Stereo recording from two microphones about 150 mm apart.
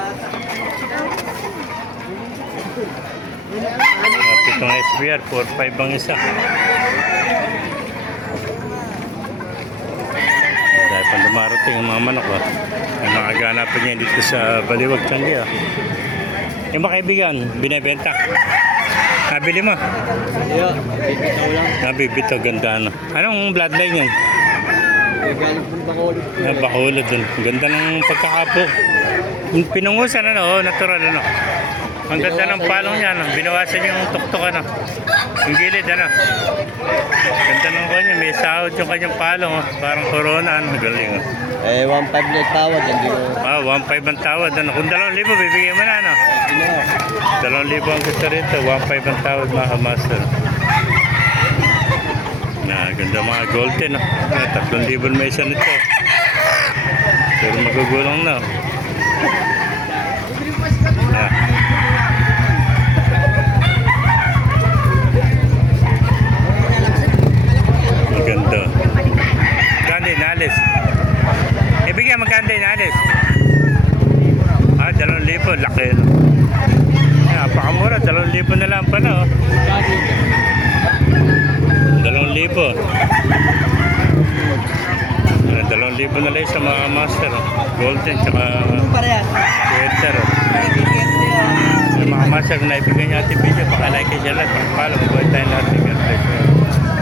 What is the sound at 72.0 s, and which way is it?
Speech, 90° right.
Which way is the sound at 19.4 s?
90° right.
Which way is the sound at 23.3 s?
40° right (ahead or behind).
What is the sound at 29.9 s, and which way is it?
Speech, 30° right (ahead or behind).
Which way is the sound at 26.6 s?
60° right (ahead or behind).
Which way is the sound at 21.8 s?
75° right (ahead or behind).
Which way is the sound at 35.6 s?
5° right (ahead or behind).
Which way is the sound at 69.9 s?
90° right.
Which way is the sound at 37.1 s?
10° left (ahead or behind).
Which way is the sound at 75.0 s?
90° right.